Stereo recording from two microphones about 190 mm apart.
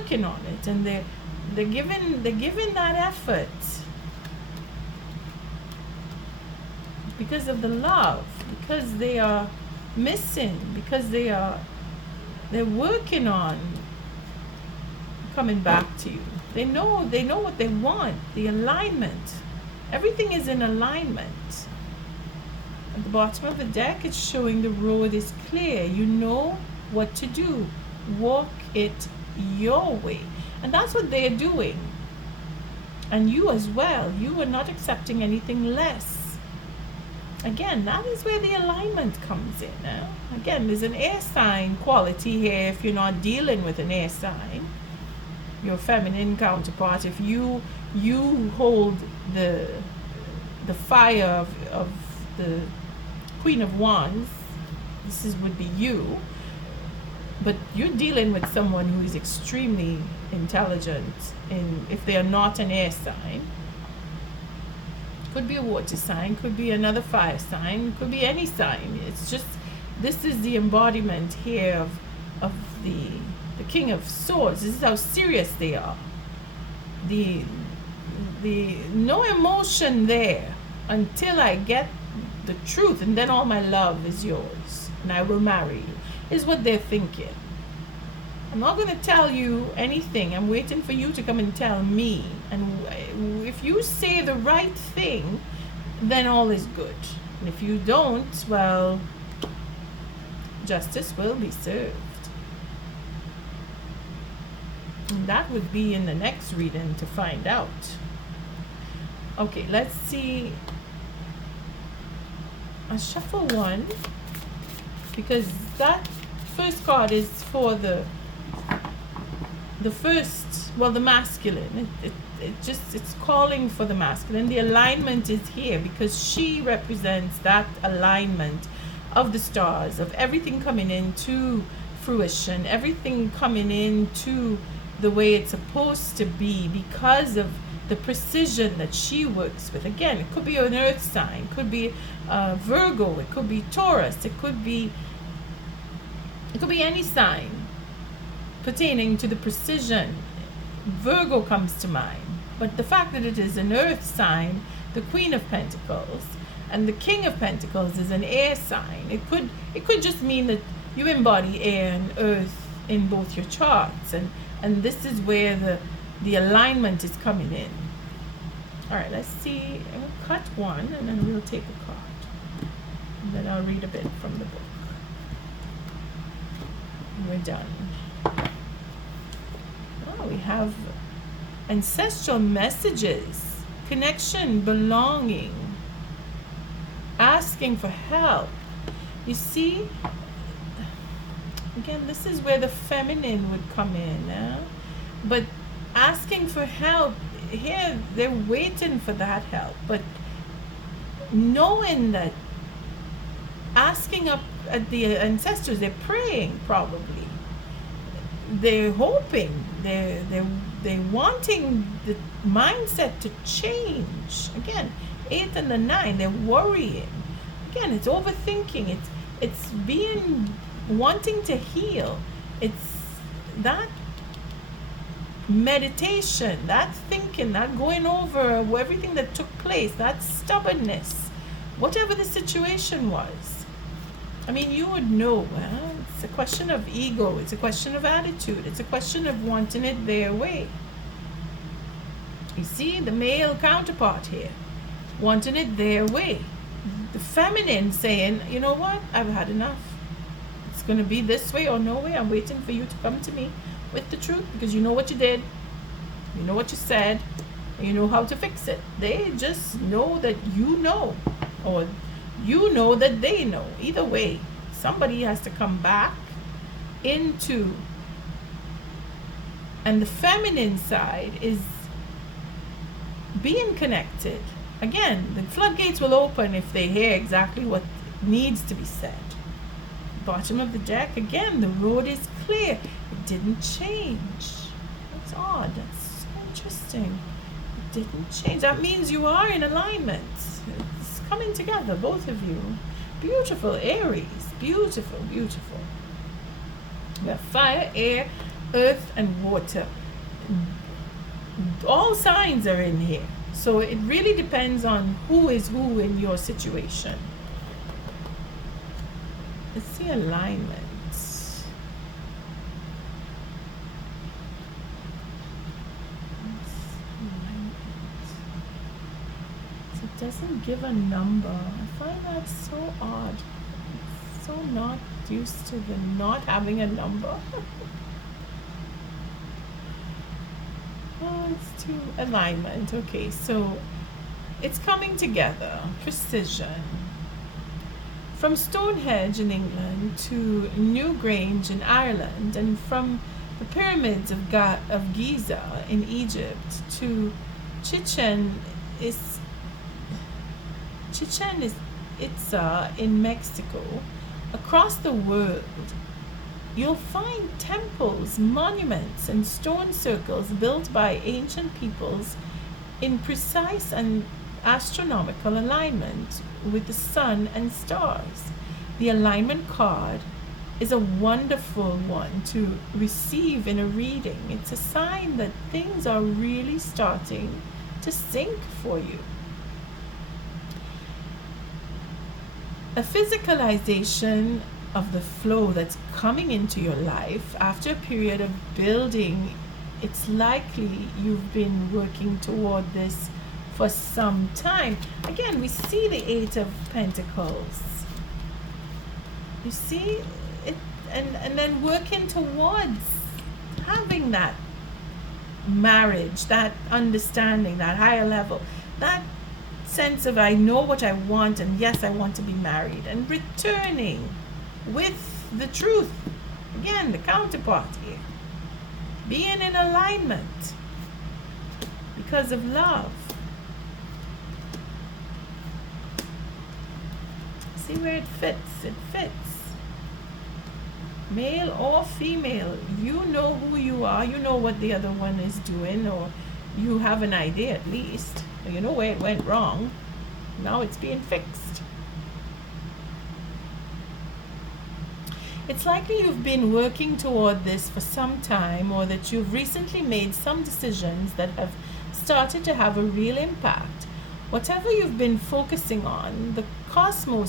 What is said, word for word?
working on it, and they're they're giving they're giving that effort because of the love, because they are missing, because they are they're working on coming back to you. They know they know what they want, the alignment. Everything is in alignment. At the bottom of the deck, it's showing the road is clear. You know what to do. Walk it your way. And that's what they're doing. And you as well. You are not accepting anything less. Again, that is where the alignment comes in. Eh? Again, there's an air sign quality here if you're not dealing with an air sign. Your feminine counterpart. If you you hold the the fire of, of the Queen of Wands, this is would be you, but you're dealing with someone who is extremely intelligent, in if they are not an air sign. Could be a water sign, could be another fire sign, could be any sign. It's just, this is the embodiment here of of the the King of Swords. This is how serious they are. The the no emotion there until I get the truth, and then all my love is yours and I will marry you, is what they're thinking. I'm not going to tell you anything. I'm waiting for you to come and tell me, and if you say the right thing, then all is good, and if you don't, well, justice will be served. And that would be in the next reading to find out. Okay, let's see. I'll shuffle one, because that first card is for the the first, well, the masculine. It, it, it just, it's calling for the masculine. The alignment is here because she represents that alignment of the stars, of everything coming into fruition, everything coming into the way it's supposed to be because of the precision that she works with. Again, it could be an earth sign, could be uh, Virgo, it could be Taurus, it could be it could be any sign pertaining to the precision. Virgo comes to mind, but the fact that it is an earth sign, the Queen of Pentacles, and the King of Pentacles is an air sign. It could it could just mean that you embody air and earth in both your charts, and and this is where the the alignment is coming in. All right, let's see. I'll cut one and then we'll take a card, and then I'll read a bit from the book. We're done. Oh, we have ancestral messages, connection, belonging, asking for help. You see, again, this is where the feminine would come in, eh? But asking for help here, they're waiting for that help, but knowing that, asking up at the ancestors, they're praying, probably they're hoping, they're they're they're wanting the mindset to change. Again, eight and the nine, they're worrying. Again, it's overthinking, it's it's being wanting to heal. It's that meditation, that thinking, that going over everything that took place, that stubbornness, whatever the situation was. I mean, you would know. Well, it's a question of ego, it's a question of attitude, it's a question of wanting it their way. You see the male counterpart here, wanting it their way. The feminine saying, you know what, I've had enough. It's going to be this way or no way. I'm waiting for you to come to me with the truth, because you know what you did, you know what you said, and you know how to fix it. They just know that you know, or you know that they know. Either way, somebody has to come back into, and the feminine side is being connected. Again, the floodgates will open if they hear exactly what needs to be said. Bottom of the deck, again, the road is clear. It didn't change. That's odd. That's so interesting. It didn't change. That means you are in alignment. It's coming together, both of you. Beautiful, Aries. Beautiful, beautiful. We have fire, air, earth, and water. All signs are in here. So it really depends on who is who in your situation. Let's see alignment. alignment. So it doesn't give a number. I find that so odd. It's so not used to the not having a number. Oh, it's too alignment. Okay, so it's coming together. Precision. From Stonehenge in England to Newgrange in Ireland, and from the pyramids of, Ga- of Giza in Egypt to Chichen is Chichen is Itza in Mexico, across the world, you'll find temples, monuments, and stone circles built by ancient peoples in precise and astronomical alignment with the sun and stars. The alignment card is a wonderful one to receive in a reading. It's a sign that things are really starting to sync for you. A physicalization of the flow that's coming into your life after a period of building. It's likely you've been working toward this for some time. Again, we see the Eight of Pentacles. You see it, and, and then working towards having that marriage, that understanding, that higher level, that sense of I know what I want, and yes, I want to be married, and returning with the truth. Again, the counterpart here. Being in alignment because of love. See where it fits. It fits. Male or female, you know who you are. You know what the other one is doing, or you have an idea at least. You know where it went wrong. Now it's being fixed. It's likely you've been working toward this for some time, or that you've recently made some decisions that have started to have a real impact. Whatever you've been focusing on, the cosmos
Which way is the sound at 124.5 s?
40° left (ahead or behind).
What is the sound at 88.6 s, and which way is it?
A woman's voice, 40° left (ahead or behind).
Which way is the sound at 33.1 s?
35° left (ahead or behind).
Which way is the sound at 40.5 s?
40° left (ahead or behind).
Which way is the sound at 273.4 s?
40° left (ahead or behind).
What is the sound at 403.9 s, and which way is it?
Speech, 40° left (ahead or behind).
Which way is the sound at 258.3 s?
40° left (ahead or behind).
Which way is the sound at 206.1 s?
40° left (ahead or behind).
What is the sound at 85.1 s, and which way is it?
A woman's voice, 40° left (ahead or behind).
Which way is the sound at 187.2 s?
35° left (ahead or behind).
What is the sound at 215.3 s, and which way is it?
A woman's voice, 40° left (ahead or behind).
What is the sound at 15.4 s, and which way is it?
A woman's voice, 40° left (ahead or behind).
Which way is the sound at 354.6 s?
35° left (ahead or behind).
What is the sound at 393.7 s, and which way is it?
Speech, 35° left (ahead or behind).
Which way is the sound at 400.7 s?
40° left (ahead or behind).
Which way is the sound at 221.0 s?
40° left (ahead or behind).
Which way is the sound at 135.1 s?
40° left (ahead or behind).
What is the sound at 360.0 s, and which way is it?
A woman's voice, 35° left (ahead or behind).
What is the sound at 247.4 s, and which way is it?
A woman's voice, 40° left (ahead or behind).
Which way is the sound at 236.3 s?
40° left (ahead or behind).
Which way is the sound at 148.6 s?
35° left (ahead or behind).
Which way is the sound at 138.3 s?
35° left (ahead or behind).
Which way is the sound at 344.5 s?
35° left (ahead or behind).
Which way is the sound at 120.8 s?
40° left (ahead or behind).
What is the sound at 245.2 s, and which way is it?
A woman's voice, 40° left (ahead or behind).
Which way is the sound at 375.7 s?
35° left (ahead or behind).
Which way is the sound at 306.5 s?
40° left (ahead or behind).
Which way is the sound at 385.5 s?
35° left (ahead or behind).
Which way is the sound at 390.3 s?
30° left (ahead or behind).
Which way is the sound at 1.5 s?
40° left (ahead or behind).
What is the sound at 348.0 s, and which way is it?
A woman's voice, 35° left (ahead or behind).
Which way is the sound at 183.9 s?
35° left (ahead or behind).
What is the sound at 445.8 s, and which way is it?
A woman's voice, 35° left (ahead or behind).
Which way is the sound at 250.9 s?
40° left (ahead or behind).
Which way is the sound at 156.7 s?
40° left (ahead or behind).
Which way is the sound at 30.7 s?
35° left (ahead or behind).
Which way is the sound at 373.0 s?
35° left (ahead or behind).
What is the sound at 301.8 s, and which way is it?
A woman's voice, 40° left (ahead or behind).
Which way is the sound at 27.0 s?
35° left (ahead or behind).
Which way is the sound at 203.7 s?
40° left (ahead or behind).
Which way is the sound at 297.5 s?
40° left (ahead or behind).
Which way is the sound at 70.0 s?
40° left (ahead or behind).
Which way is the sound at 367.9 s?
35° left (ahead or behind).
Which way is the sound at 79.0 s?
40° left (ahead or behind).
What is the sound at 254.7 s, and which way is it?
A woman's voice, 40° left (ahead or behind).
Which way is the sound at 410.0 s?
35° left (ahead or behind).